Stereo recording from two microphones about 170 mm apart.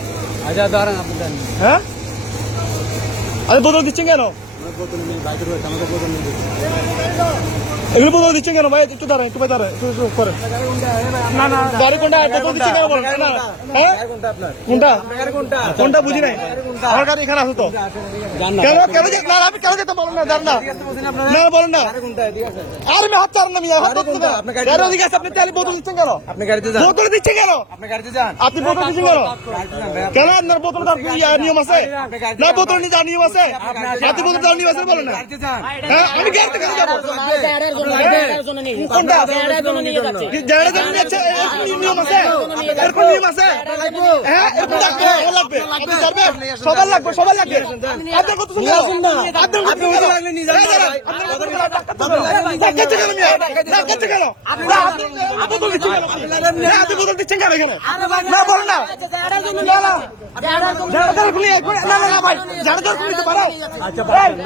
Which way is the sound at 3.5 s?
35° left (ahead or behind).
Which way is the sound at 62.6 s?
25° left (ahead or behind).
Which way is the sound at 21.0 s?
25° left (ahead or behind).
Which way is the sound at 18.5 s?
60° left (ahead or behind).